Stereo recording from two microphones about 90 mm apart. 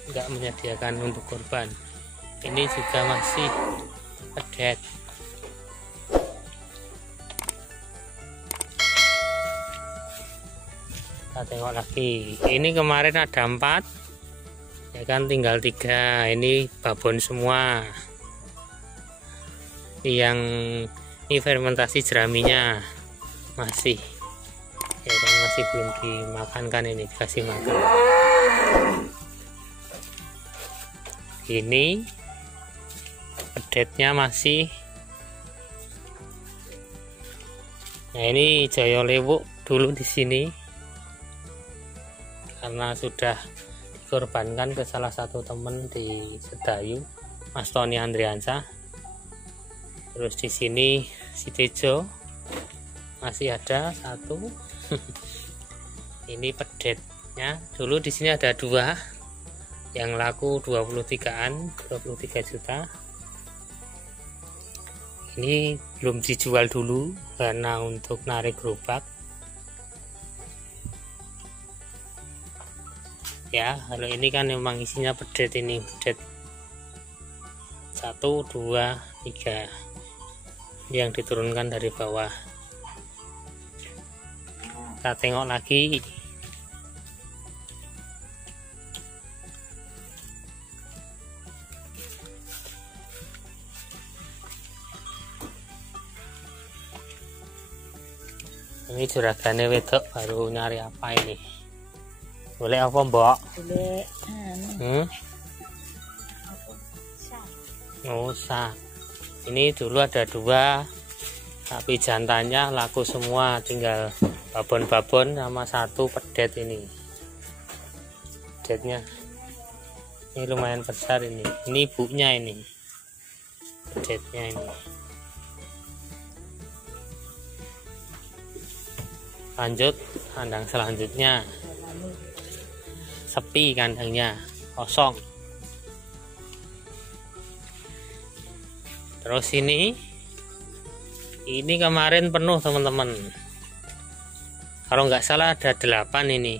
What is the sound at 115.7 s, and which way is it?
Speech, 25° left (ahead or behind).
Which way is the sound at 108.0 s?
10° left (ahead or behind).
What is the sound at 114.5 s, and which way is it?
Speech, 5° left (ahead or behind).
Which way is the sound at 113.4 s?
25° left (ahead or behind).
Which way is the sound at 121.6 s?
5° right (ahead or behind).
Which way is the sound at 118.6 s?
30° right (ahead or behind).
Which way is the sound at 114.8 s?
20° left (ahead or behind).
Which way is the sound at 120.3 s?
20° right (ahead or behind).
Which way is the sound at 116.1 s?
Centre (ahead or behind).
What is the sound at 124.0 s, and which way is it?
Speech, 5° right (ahead or behind).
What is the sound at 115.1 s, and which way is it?
Speech, 40° left (ahead or behind).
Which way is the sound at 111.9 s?
15° left (ahead or behind).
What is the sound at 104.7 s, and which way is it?
Speech, 90° left.